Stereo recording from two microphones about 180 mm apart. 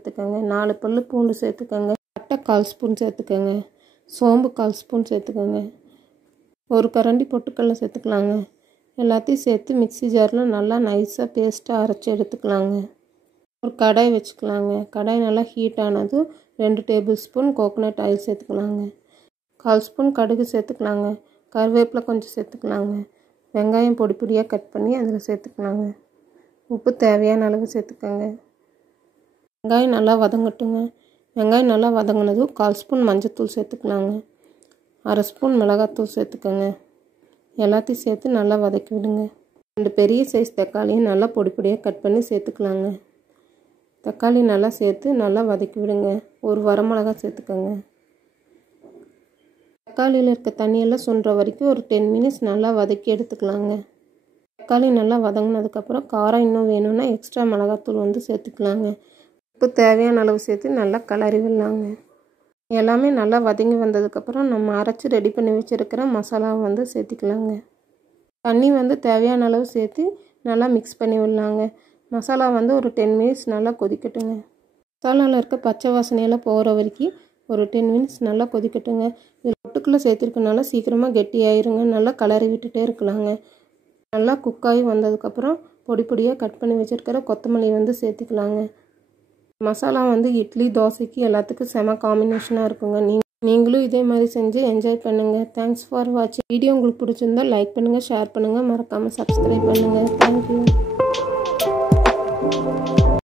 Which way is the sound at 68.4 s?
15° right (ahead or behind).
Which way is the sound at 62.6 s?
15° right (ahead or behind).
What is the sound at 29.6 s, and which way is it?
A woman's voice, 20° right (ahead or behind).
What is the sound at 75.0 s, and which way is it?
Speech, 25° right (ahead or behind).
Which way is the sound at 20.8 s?
15° right (ahead or behind).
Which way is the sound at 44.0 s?
15° right (ahead or behind).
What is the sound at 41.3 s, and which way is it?
Speech, 10° right (ahead or behind).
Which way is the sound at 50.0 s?
20° right (ahead or behind).